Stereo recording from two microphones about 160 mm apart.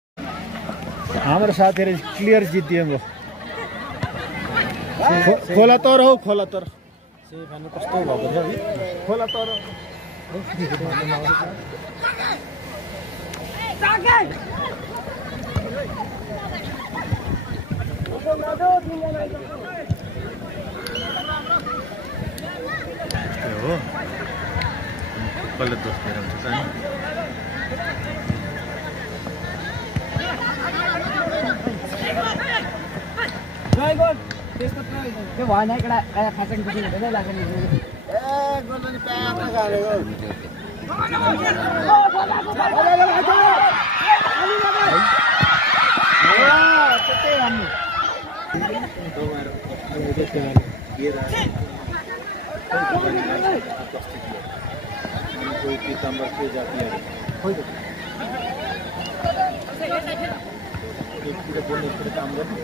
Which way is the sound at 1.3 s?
65° right (ahead or behind).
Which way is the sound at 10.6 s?
90° right.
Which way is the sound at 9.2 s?
Centre (ahead or behind).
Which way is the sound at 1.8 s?
85° right.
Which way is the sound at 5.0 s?
60° right (ahead or behind).